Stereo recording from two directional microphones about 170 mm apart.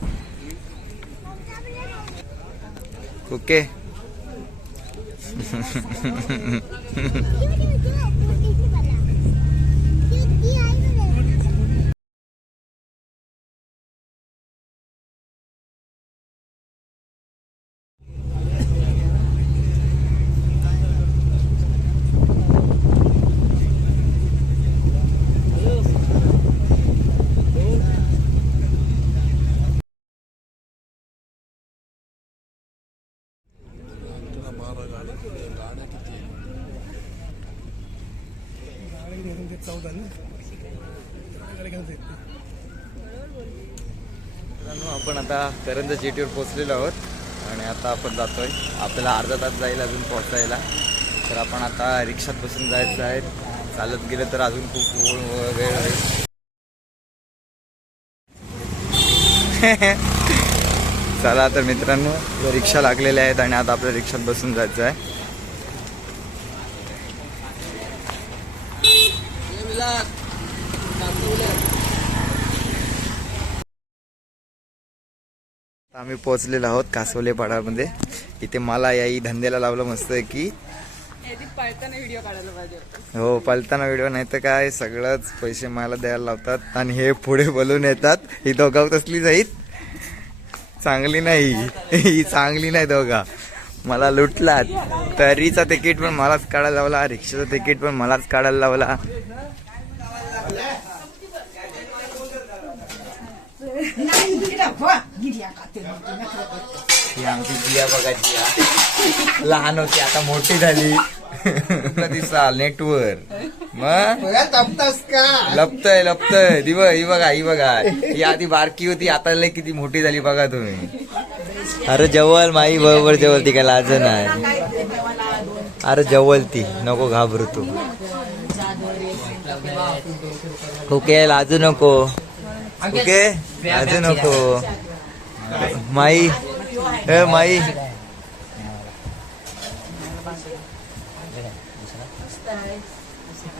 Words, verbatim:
Oke. आपण आता करंजा जेटीवर पोहोचलेलो आहोत आणि आता आपण जातोय. आपल्याला अर्धा तास जाईल अजून पोहोचायला. तर आपण आता रिक्षात बसून जायचं आहे. चालत गेलं तर अजून खूप वेळ आहे. चला तर मित्रांनो, रिक्षा लागलेल्या आहेत आणि आता आपल्या रिक्षात बसून जायचं आहे. आम्ही पोहोचलेलो आहोत कासवले पाडामध्ये. इथे मला याही धंद्याला लावलं मस्त आहे की पळताना व्हिडिओ काढायला पाहिजे. हो, पळताना व्हिडिओ नाही तर काय सगळंच पैसे मला द्यायला लावतात आणि हे पुढे बोलून येतात. ही दोघा तसली जाईत चांगली नाही, ही चांगली नाही. दोघा मला लुटलात. तरीचा तिकीट पण मलाच काढायला लावला, रिक्षाचं तिकीट पण मलाच काढायला लावला. ही आमची जिया बघा, जिया लहान होती आता मोठी झाली. दिसा नेटवर मग लपतय लपतय दिव ही बघा, ही बघा. ही आधी बारकी होती आता लय किती मोठी झाली बघा तुम्ही. अरे जवळ माई बरोबर जवळ ती काय लाज नाही. अरे जवळ ती नको घाबरू तू. ओके लाजू नको. ओके लाजू नको माई. ए माई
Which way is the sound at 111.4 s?
10° left (ahead or behind).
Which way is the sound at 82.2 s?
15° left (ahead or behind).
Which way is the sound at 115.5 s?
Centre (ahead or behind).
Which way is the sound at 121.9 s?
5° left (ahead or behind).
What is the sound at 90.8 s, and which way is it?
Speech, 5° left (ahead or behind).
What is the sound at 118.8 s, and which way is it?
Speech, centre (ahead or behind).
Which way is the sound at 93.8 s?
15° left (ahead or behind).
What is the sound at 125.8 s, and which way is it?
A man's voice, 5° right (ahead or behind).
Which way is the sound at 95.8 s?
Centre (ahead or behind).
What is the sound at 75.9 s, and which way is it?
Speech, 5° left (ahead or behind).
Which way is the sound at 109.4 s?
10° left (ahead or behind).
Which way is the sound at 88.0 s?
15° left (ahead or behind).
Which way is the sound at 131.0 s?
5° left (ahead or behind).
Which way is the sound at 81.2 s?
90° left.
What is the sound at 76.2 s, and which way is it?
A man's voice, 20° left (ahead or behind).